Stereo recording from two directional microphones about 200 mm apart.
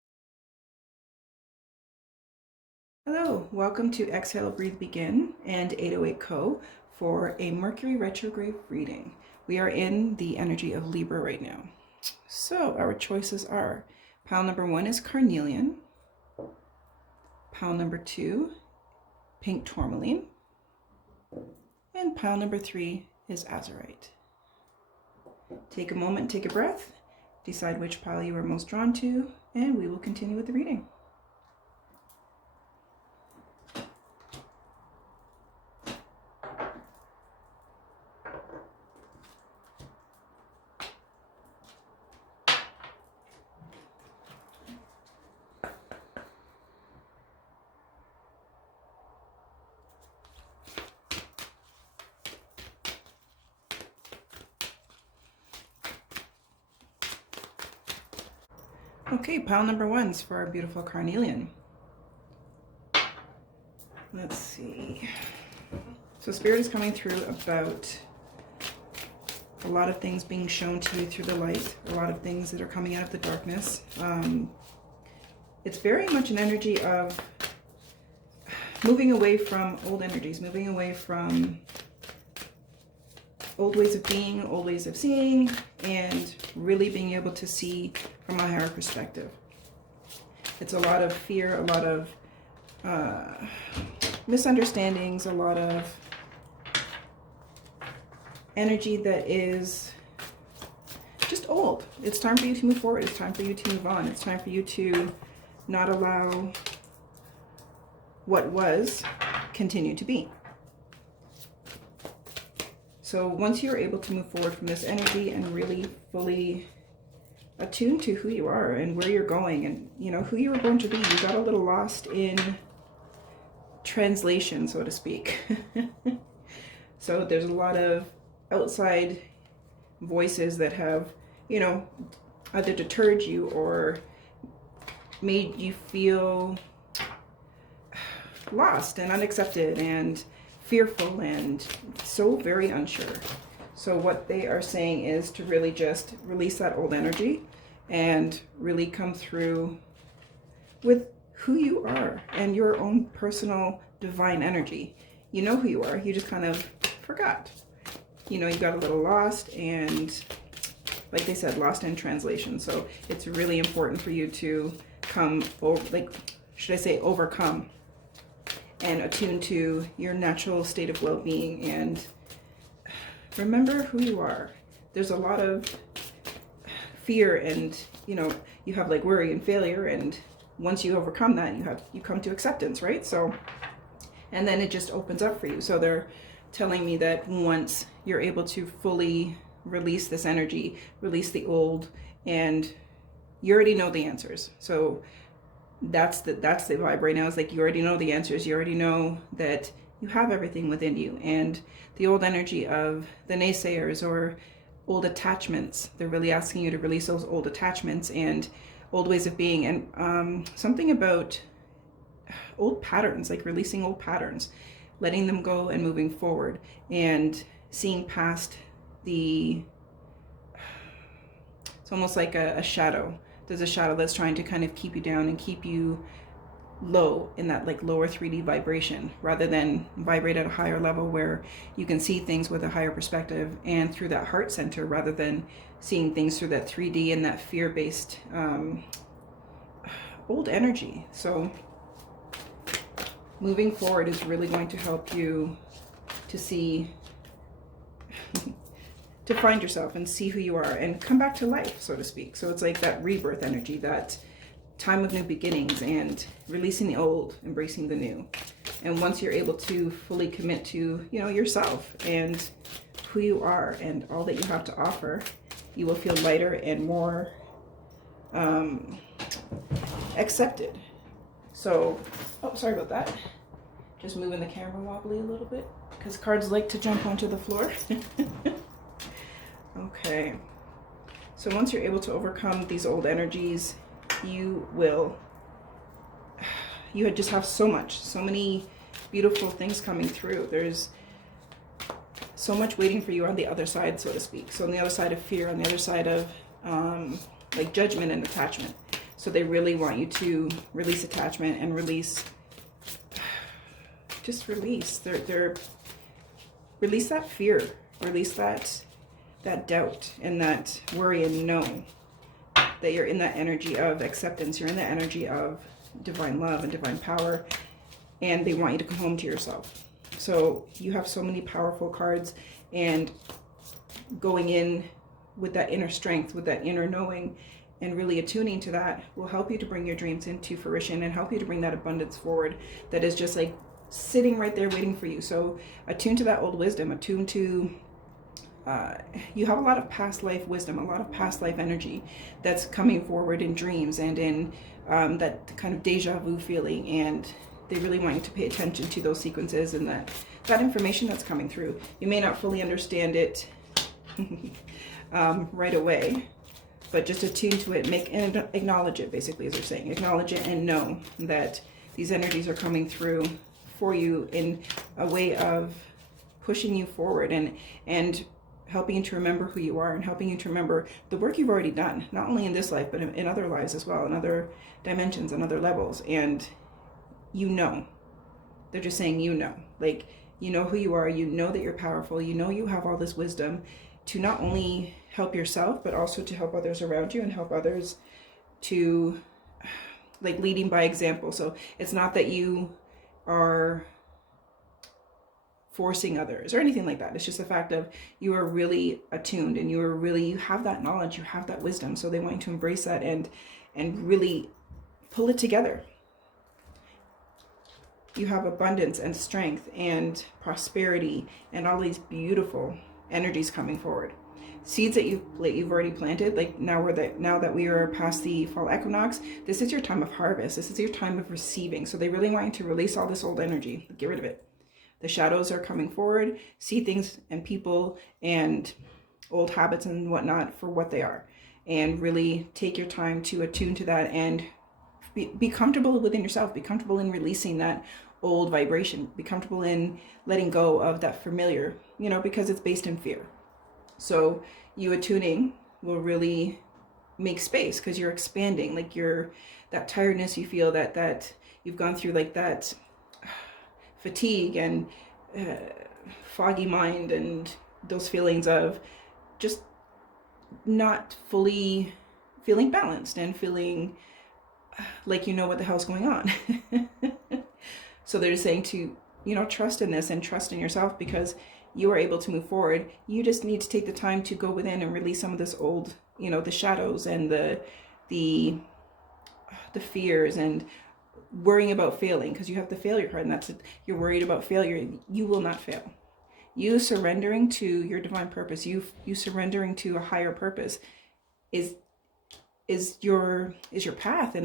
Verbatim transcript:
Hello, welcome to Exhale, Breathe, Begin and eight oh eight Co for a Mercury retrograde reading. We are in the energy of Libra right now. So our choices are, pile number one is Carnelian, pile number two, Pink Tourmaline, and pile number three is Azurite. Take a moment, take a breath, decide which pile you are most drawn to, and we will continue with the reading. Okay, pile number one's for our beautiful Carnelian. Let's see. So Spirit is coming through about a lot of things being shown to you through the light, a lot of things that are coming out of the darkness. Um, it's very much an energy of moving away from old energies, moving away from old ways of being, old ways of seeing, and really being able to see from a higher perspective. It's a lot of fear, a lot of uh, misunderstandings, a lot of energy that is just old. It's time for you to move forward. It's time for you to move on. It's time for you to not allow what was continue to be. So once you're able to move forward from this energy and really fully attune to who you are and where you're going and, you know, who you were going to be, you got a little lost in translation, so to speak. So there's a lot of outside voices that have, you know, either deterred you or made you feel lost and unaccepted and fearful and so very unsure. So what they are saying is to really just release that old energy and really come through with who you are and your own personal divine energy. You know who you are, you just kind of forgot. You know, you got a little lost and, like they said, lost in translation. So it's really important for you to come over, like, should I say overcome and attune to your natural state of well-being and remember who you are. There's a lot of fear and, you know, you have like worry and failure, and once you overcome that, you have you come to acceptance, right? So, and then it just opens up for you. So they're telling me that once you're able to fully release this energy, release the old, and you already know the answers. So that's the that's the vibe right now. It's like you already know the answers. You already know that you have everything within you, and the old energy of the naysayers or old attachments, they're really asking you to release those old attachments and old ways of being, and um, something about old patterns, like releasing old patterns, letting them go and moving forward and seeing past the, it's almost like a, a shadow. There's a shadow that's trying to kind of keep you down and keep you low in that like lower three D vibration, rather than vibrate at a higher level where you can see things with a higher perspective and through that heart center, rather than seeing things through that three D and that fear-based um, old energy. So moving forward is really going to help you to see to find yourself and see who you are and come back to life, so to speak. So it's like that rebirth energy, that time of new beginnings and releasing the old, embracing the new. And once you're able to fully commit to, you know, yourself and who you are and all that you have to offer, you will feel lighter and more um, accepted. So, oh, sorry about that. Just moving the camera wobbly a little bit because cards like to jump onto the floor. Okay. So once you're able to overcome these old energies, you will, you just have so much, so many beautiful things coming through. There's so much waiting for you on the other side, so to speak. So on the other side of fear, on the other side of um, like judgment and attachment. So they really want you to release attachment and release, just release. They're, they're, release that fear, release that, that doubt and that worry, and know that you're in that energy of acceptance. You're in the energy of divine love and divine power, and they want you to come home to yourself. So you have so many powerful cards, and going in with that inner strength, with that inner knowing, and really attuning to that will help you to bring your dreams into fruition and help you to bring that abundance forward that is just like sitting right there waiting for you. So attune to that old wisdom, attune to Uh, you have a lot of past life wisdom, a lot of past life energy that's coming forward in dreams and in um, that kind of deja vu feeling, and they really want you to pay attention to those sequences and that, that information that's coming through. You may not fully understand it um, right away, but just attune to it, make and acknowledge it, basically, as they're saying. Acknowledge it and know that these energies are coming through for you in a way of pushing you forward and and helping you to remember who you are and helping you to remember the work you've already done, not only in this life, but in, in other lives as well, in other dimensions and other levels. And you know, they're just saying, you know, like, you know who you are, you know that you're powerful, you know you have all this wisdom to not only help yourself, but also to help others around you and help others to, like, leading by example. So it's not that you are forcing others or anything like that. It's just the fact of you are really attuned and you are really, you have that knowledge, you have that wisdom. So they want you to embrace that and and really pull it together. You have abundance and strength and prosperity and all these beautiful energies coming forward. Seeds that you've, that you've already planted, like now we're that now that we are past the fall equinox, this is your time of harvest. This is your time of receiving. So they really want you to release all this old energy, get rid of it. The shadows are coming forward. See things and people and old habits and whatnot for what they are. And really take your time to attune to that and be, be comfortable within yourself. Be comfortable in releasing that old vibration. Be comfortable in letting go of that familiar, you know, because it's based in fear. So you attuning will really make space because you're expanding. Like you're, that tiredness you feel, that, that you've gone through, like that fatigue and uh, foggy mind and those feelings of just not fully feeling balanced and feeling like you know what the hell's going on. So they're just saying to, you know, trust in this and trust in yourself because you are able to move forward. You just need to take the time to go within and release some of this old, you know, the shadows and the the the fears and worrying about failing, because you have the failure card, and that's it. You're worried about failure. You will not fail. You surrendering to your divine purpose, you you surrendering to a higher purpose is is your is your path. And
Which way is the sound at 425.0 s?
40° right (ahead or behind).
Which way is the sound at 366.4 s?
45° right (ahead or behind).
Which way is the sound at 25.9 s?
50° right (ahead or behind).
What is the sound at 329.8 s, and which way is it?
Speech, 45° right (ahead or behind).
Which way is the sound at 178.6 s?
45° right (ahead or behind).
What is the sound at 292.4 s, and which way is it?
Speech, 40° right (ahead or behind).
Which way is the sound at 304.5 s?
40° right (ahead or behind).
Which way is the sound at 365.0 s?
40° right (ahead or behind).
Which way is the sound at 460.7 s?
45° right (ahead or behind).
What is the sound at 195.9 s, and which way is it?
Speech, 50° right (ahead or behind).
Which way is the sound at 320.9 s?
40° right (ahead or behind).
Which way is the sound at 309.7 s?
40° right (ahead or behind).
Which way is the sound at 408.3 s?
45° right (ahead or behind).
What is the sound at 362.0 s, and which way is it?
Speech, 45° right (ahead or behind).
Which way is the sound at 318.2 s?
40° right (ahead or behind).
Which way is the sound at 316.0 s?
40° right (ahead or behind).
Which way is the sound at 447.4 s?
45° right (ahead or behind).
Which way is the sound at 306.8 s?
40° right (ahead or behind).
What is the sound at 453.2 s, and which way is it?
Gasp, 45° right (ahead or behind).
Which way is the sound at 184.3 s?
45° right (ahead or behind).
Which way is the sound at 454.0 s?
45° right (ahead or behind).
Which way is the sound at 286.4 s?
35° right (ahead or behind).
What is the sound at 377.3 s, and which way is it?
Speech, 40° right (ahead or behind).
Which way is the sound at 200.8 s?
45° right (ahead or behind).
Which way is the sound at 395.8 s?
45° right (ahead or behind).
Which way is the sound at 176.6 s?
45° right (ahead or behind).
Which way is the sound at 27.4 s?
45° right (ahead or behind).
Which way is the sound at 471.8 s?
40° right (ahead or behind).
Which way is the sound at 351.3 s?
45° right (ahead or behind).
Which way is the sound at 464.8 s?
45° right (ahead or behind).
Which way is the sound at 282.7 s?
45° right (ahead or behind).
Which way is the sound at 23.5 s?
40° right (ahead or behind).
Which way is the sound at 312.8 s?
40° right (ahead or behind).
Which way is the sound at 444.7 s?
45° right (ahead or behind).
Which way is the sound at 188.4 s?
50° right (ahead or behind).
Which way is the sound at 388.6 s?
45° right (ahead or behind).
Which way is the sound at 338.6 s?
45° right (ahead or behind).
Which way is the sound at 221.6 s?
50° right (ahead or behind).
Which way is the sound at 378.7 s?
45° right (ahead or behind).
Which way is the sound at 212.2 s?
50° right (ahead or behind).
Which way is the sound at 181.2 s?
45° right (ahead or behind).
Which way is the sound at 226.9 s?
50° right (ahead or behind).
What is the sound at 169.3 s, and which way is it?
Speech, 45° right (ahead or behind).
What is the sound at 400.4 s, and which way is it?
Speech, 45° right (ahead or behind).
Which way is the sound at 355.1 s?
45° right (ahead or behind).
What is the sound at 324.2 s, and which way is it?
Speech, 40° right (ahead or behind).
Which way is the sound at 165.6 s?
50° right (ahead or behind).